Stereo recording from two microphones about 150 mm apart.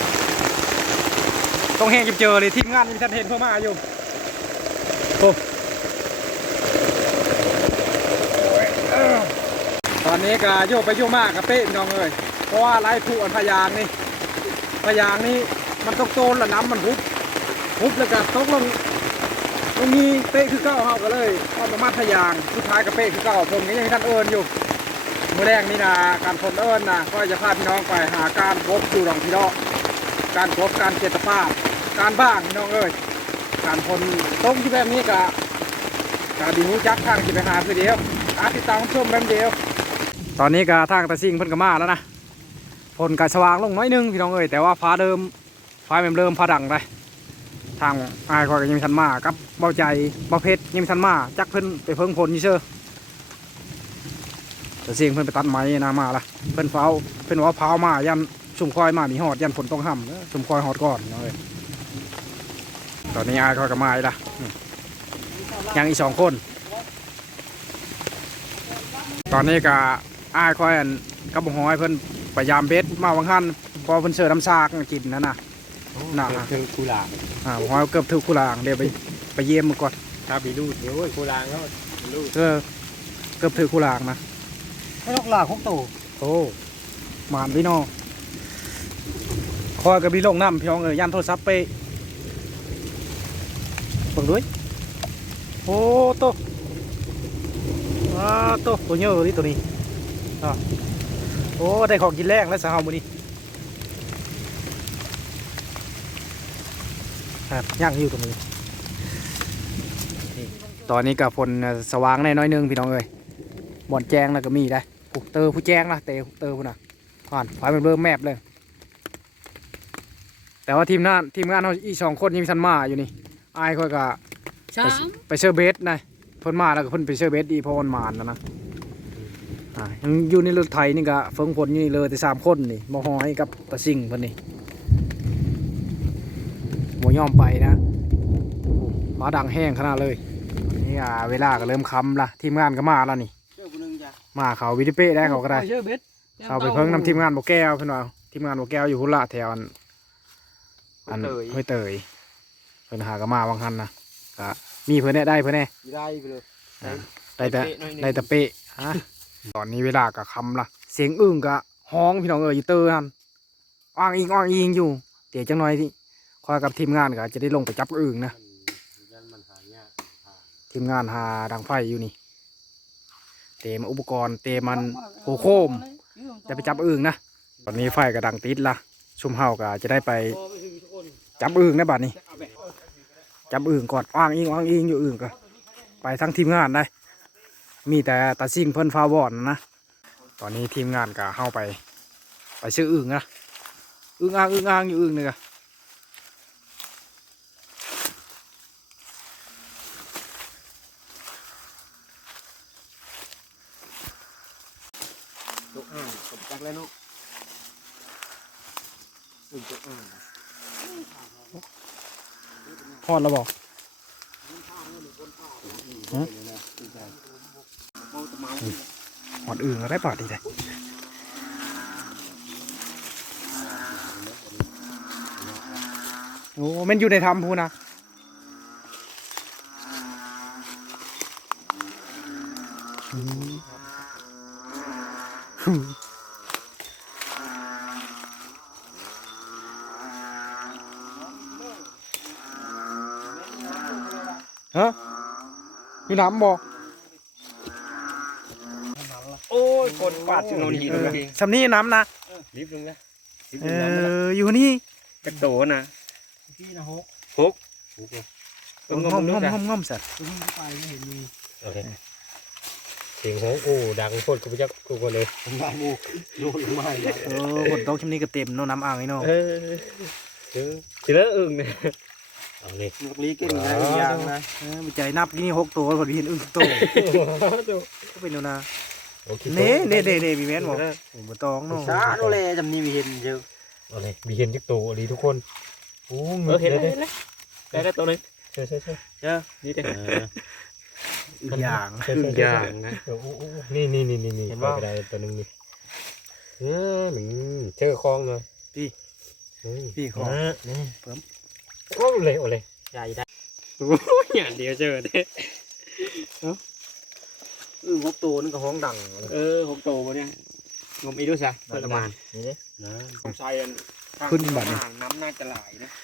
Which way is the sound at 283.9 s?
40° left (ahead or behind).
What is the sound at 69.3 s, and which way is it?
Speech, centre (ahead or behind).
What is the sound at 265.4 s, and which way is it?
Speech, 55° left (ahead or behind).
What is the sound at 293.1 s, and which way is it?
Speech, 30° left (ahead or behind).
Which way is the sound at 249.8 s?
65° left (ahead or behind).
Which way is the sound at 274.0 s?
15° left (ahead or behind).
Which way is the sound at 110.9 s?
Centre (ahead or behind).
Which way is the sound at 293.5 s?
5° left (ahead or behind).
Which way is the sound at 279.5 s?
15° left (ahead or behind).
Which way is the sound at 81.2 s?
30° left (ahead or behind).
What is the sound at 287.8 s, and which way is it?
Speech, 90° left.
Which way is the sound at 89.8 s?
15° right (ahead or behind).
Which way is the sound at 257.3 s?
90° left.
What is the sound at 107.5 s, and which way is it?
Speech, centre (ahead or behind).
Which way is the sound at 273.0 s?
25° left (ahead or behind).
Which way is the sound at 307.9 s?
10° left (ahead or behind).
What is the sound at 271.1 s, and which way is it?
Speech, 90° left.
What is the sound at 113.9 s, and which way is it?
Speech, 20° left (ahead or behind).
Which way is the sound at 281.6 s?
Centre (ahead or behind).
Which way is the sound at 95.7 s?
20° right (ahead or behind).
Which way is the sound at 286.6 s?
65° left (ahead or behind).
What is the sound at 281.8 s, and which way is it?
Speech, 20° left (ahead or behind).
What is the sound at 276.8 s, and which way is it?
Speech, 65° left (ahead or behind).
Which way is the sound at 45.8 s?
Centre (ahead or behind).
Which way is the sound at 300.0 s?
10° left (ahead or behind).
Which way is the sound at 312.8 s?
45° left (ahead or behind).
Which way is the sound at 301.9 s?
25° left (ahead or behind).